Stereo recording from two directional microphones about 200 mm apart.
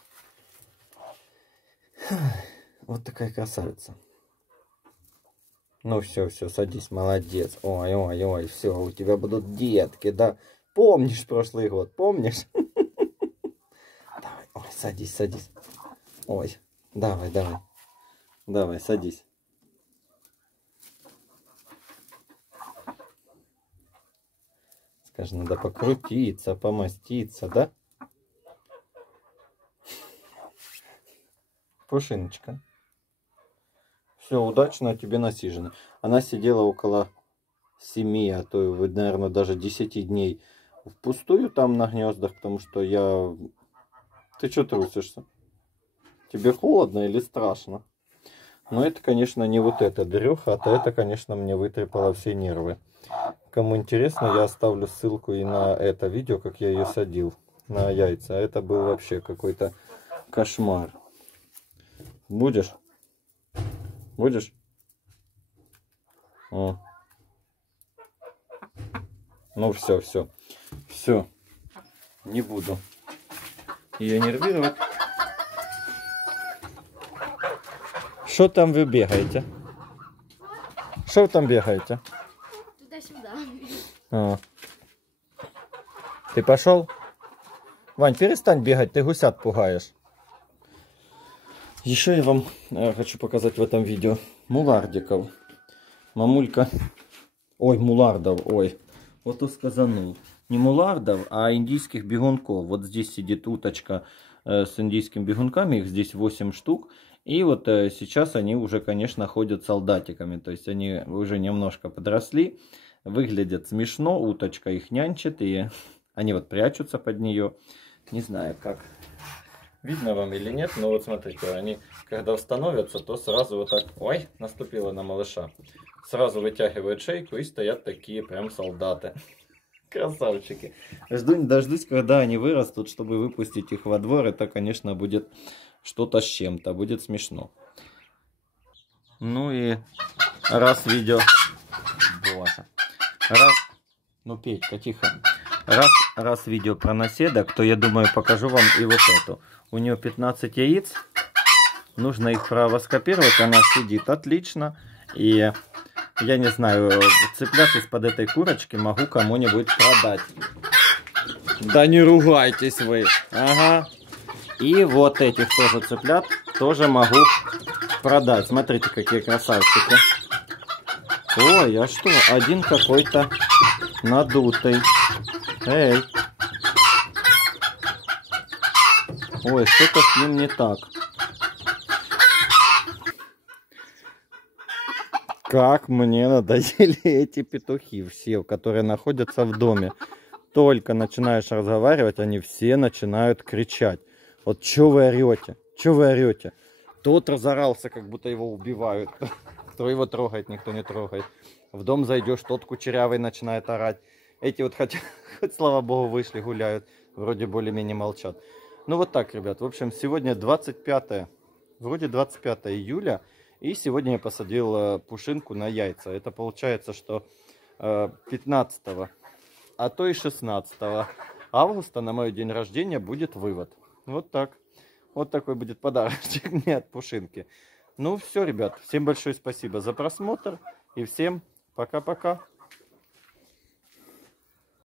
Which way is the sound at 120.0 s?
5° left (ahead or behind).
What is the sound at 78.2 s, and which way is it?
Speech, 30° left (ahead or behind).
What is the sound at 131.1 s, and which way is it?
Speech, 20° left (ahead or behind).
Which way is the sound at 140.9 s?
10° left (ahead or behind).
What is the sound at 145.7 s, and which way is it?
Speech, 15° left (ahead or behind).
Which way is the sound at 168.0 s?
15° left (ahead or behind).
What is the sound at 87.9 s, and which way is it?
Speech, 20° left (ahead or behind).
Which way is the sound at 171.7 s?
20° left (ahead or behind).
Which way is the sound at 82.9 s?
5° left (ahead or behind).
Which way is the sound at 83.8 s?
20° left (ahead or behind).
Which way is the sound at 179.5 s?
30° left (ahead or behind).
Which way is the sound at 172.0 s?
35° left (ahead or behind).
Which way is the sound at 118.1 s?
20° left (ahead or behind).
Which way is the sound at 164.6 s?
30° left (ahead or behind).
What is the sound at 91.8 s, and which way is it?
Speech, 40° left (ahead or behind).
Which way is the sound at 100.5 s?
35° left (ahead or behind).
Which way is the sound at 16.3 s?
20° left (ahead or behind).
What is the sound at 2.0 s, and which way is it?
Speech, 20° left (ahead or behind).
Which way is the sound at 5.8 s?
20° left (ahead or behind).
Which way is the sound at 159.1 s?
30° left (ahead or behind).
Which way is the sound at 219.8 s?
5° left (ahead or behind).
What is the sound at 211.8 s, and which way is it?
Speech, 5° left (ahead or behind).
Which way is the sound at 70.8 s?
35° left (ahead or behind).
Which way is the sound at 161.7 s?
50° left (ahead or behind).